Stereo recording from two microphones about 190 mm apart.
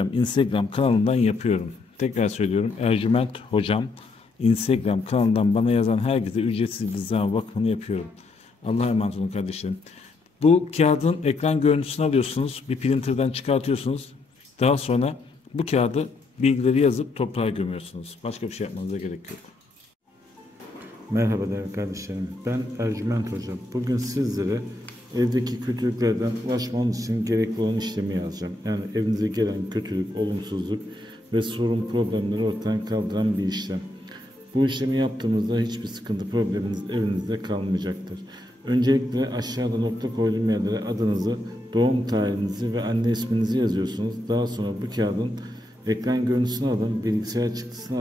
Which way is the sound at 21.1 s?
15° right (ahead or behind).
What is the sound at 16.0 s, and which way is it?
A man's voice, 35° left (ahead or behind).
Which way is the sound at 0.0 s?
25° left (ahead or behind).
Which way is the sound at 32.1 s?
25° right (ahead or behind).